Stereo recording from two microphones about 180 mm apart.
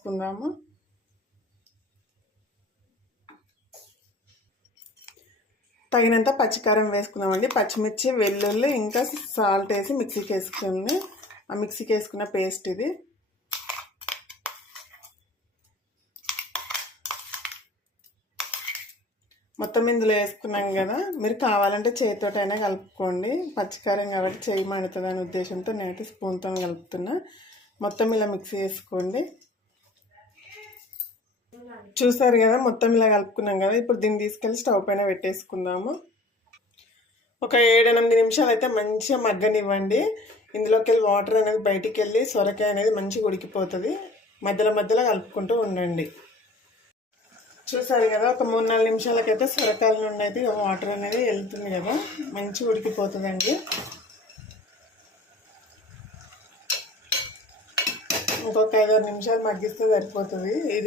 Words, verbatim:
వేసుకుందాము. తగినంత పచ్చికారం వేసుకుందామండి. పచ్చిమిర్చి, వెల్లుల్లి, ఇంకా సాల్ట్ వేసి మిక్సీకి వేసుకుని ఆ మిక్సీకి వేసుకున్న పేస్ట్ ఇది. మొత్తం ఇందులో వేసుకున్నాం కదా, మీరు కావాలంటే చేతితోటైనా కలుపుకోండి. పచ్చికారం కాబట్టి చేయి మండుతుంది అనే ఉద్దేశంతో నేనైతే స్పూన్తో కలుపుతున్నా. మొత్తం ఇలా మిక్సీ చేసుకోండి. చూసారు కదా, మొత్తం ఇలా కలుపుకున్నాం కదా. ఇప్పుడు దీన్ని తీసుకెళ్ళి స్టవ్ పైన పెట్టేసుకుందాము. ఒక ఏడెనిమిది నిమిషాలు అయితే మంచిగా మగ్గనివ్వండి. ఇందులోకి వెళ్ళి వాటర్ అనేది బయటికి వెళ్ళి సొరకాయ అనేది మంచిగా ఉడికిపోతుంది. మధ్యలో మధ్యలో కలుపుకుంటూ ఉండండి. చూసారు కదా, ఒక మూడు నాలుగు నిమిషాలకైతే సొరకాయల నుండి అయితే వాటర్ అనేది వెళ్తుంది కదా, మంచిగా ఉడికిపోతుందండి. ఇంకొక ఐదారు నిమిషాలు మగ్గిస్తే సరిపోతుంది. ఇది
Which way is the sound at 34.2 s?
40° left (ahead or behind).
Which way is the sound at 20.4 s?
35° left (ahead or behind).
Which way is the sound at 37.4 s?
35° left (ahead or behind).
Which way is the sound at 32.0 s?
40° left (ahead or behind).